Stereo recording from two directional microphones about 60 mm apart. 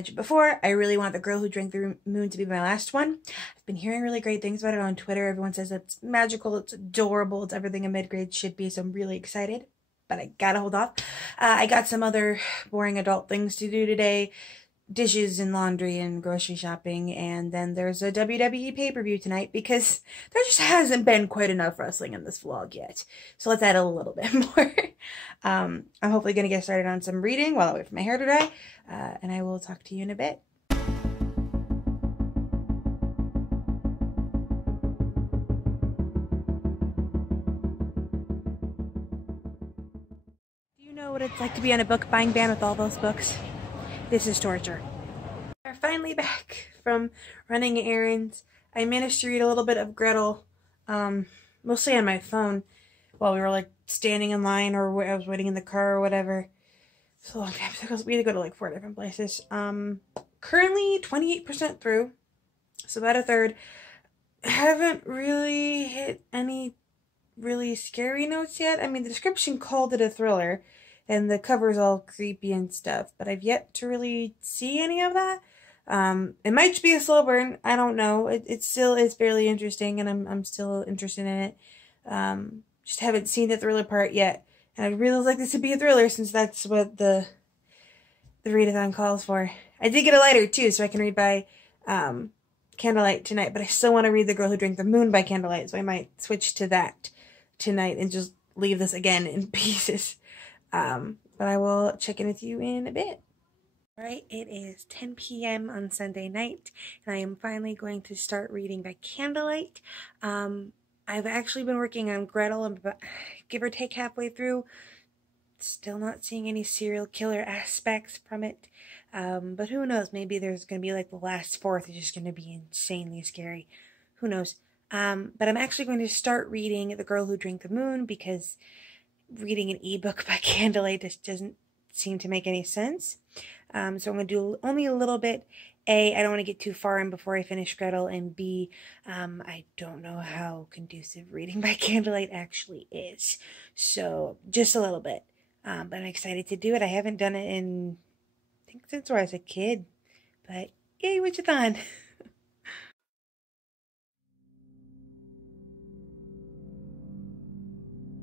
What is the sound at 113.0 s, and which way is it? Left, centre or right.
Speech, right.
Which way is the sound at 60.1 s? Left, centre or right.
Centre.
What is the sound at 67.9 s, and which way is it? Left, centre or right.
Speech, left.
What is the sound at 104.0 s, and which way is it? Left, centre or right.
Speech, right.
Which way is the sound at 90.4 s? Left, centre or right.
Left.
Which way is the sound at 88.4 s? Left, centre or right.
Left.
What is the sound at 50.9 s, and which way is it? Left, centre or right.
Speech, left.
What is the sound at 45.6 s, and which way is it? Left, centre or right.
A woman's voice, left.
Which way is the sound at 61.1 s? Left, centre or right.
Left.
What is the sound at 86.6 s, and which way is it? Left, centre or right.
Speech, centre.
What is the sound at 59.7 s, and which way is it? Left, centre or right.
Speech, left.